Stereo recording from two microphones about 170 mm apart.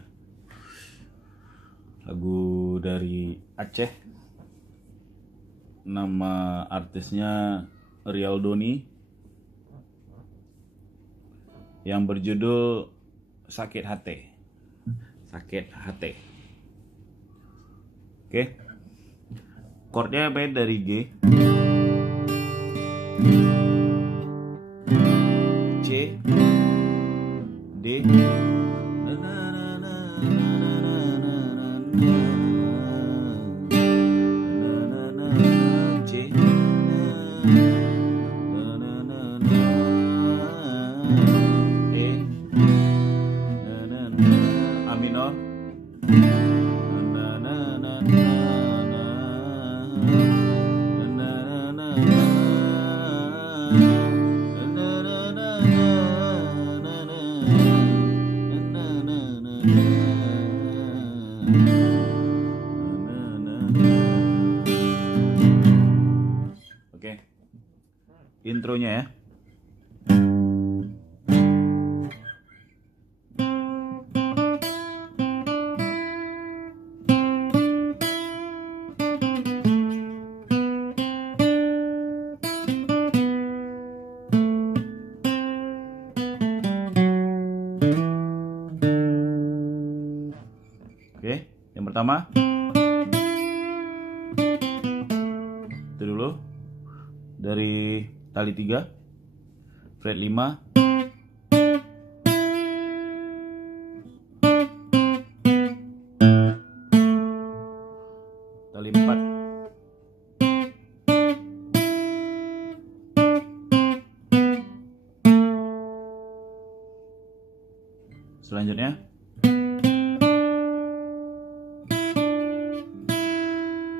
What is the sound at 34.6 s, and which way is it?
Music, 20° right (ahead or behind).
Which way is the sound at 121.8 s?
50° right (ahead or behind).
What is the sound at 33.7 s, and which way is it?
Music, 50° right (ahead or behind).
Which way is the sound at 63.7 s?
45° right (ahead or behind).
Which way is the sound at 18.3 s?
15° right (ahead or behind).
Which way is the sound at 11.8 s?
10° right (ahead or behind).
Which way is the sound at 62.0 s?
50° right (ahead or behind).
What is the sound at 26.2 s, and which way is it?
Music, 50° right (ahead or behind).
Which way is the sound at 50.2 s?
55° right (ahead or behind).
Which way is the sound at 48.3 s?
25° right (ahead or behind).